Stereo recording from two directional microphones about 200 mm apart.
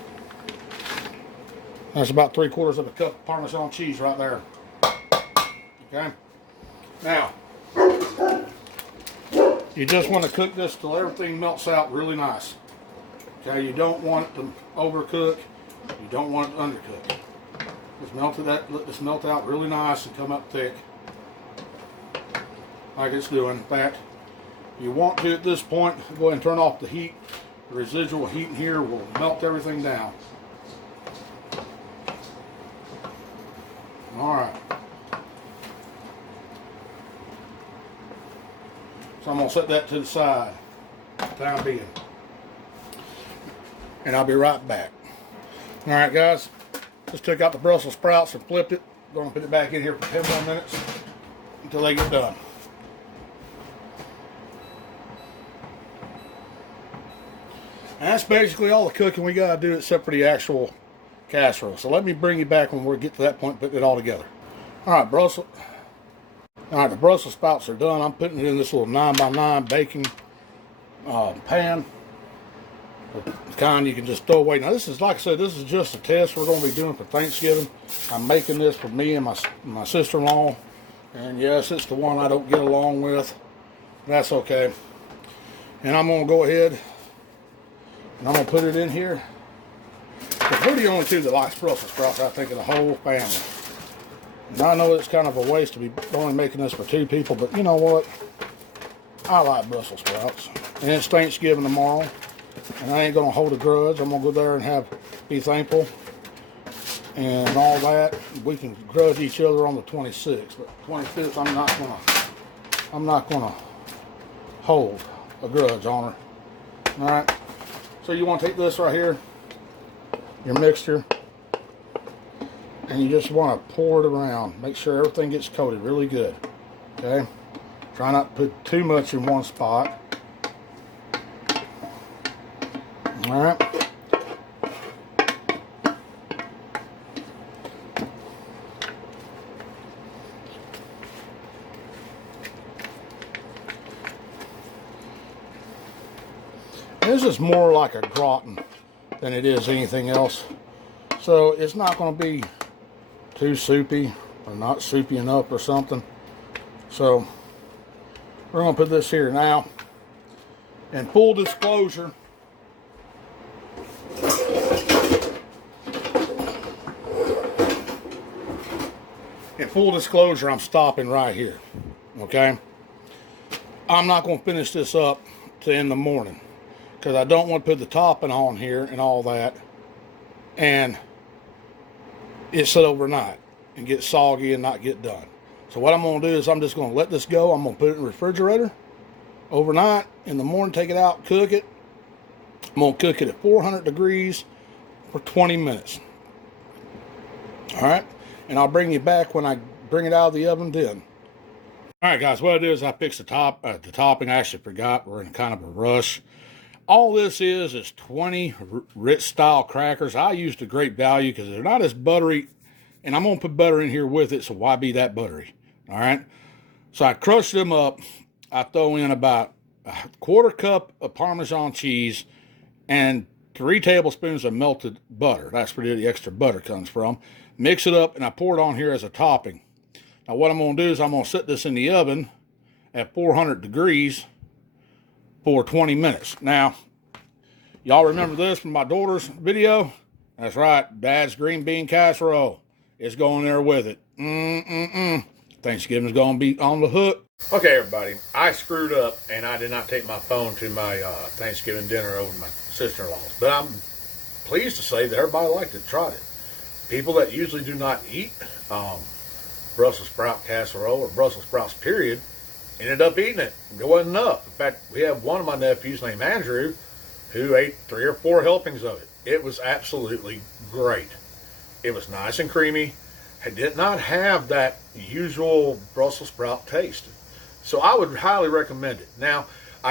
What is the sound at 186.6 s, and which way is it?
Speech, 35° left (ahead or behind).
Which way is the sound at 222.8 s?
35° left (ahead or behind).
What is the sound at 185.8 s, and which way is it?
Speech, 35° left (ahead or behind).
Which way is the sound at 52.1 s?
40° left (ahead or behind).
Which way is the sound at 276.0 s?
5° left (ahead or behind).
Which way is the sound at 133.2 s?
25° left (ahead or behind).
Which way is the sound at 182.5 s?
40° left (ahead or behind).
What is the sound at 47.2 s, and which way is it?
A man's voice, 40° left (ahead or behind).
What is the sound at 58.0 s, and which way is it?
A man's voice, 45° left (ahead or behind).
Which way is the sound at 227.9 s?
35° left (ahead or behind).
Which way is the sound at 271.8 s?
5° left (ahead or behind).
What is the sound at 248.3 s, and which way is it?
Speech, 5° left (ahead or behind).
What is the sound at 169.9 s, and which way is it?
Speech, 45° left (ahead or behind).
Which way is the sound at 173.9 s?
35° left (ahead or behind).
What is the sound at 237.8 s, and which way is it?
Speech, 25° left (ahead or behind).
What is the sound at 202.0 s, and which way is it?
Speech, 40° left (ahead or behind).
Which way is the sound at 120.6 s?
30° left (ahead or behind).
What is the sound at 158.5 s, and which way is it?
Speech, 30° left (ahead or behind).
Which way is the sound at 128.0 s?
20° left (ahead or behind).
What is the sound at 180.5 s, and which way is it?
Speech, 35° left (ahead or behind).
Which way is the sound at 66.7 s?
25° left (ahead or behind).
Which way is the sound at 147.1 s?
30° left (ahead or behind).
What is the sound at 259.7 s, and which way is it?
Speech, 5° left (ahead or behind).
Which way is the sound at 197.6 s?
35° left (ahead or behind).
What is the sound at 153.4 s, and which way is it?
Speech, 30° left (ahead or behind).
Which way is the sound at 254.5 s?
5° left (ahead or behind).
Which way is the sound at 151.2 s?
30° left (ahead or behind).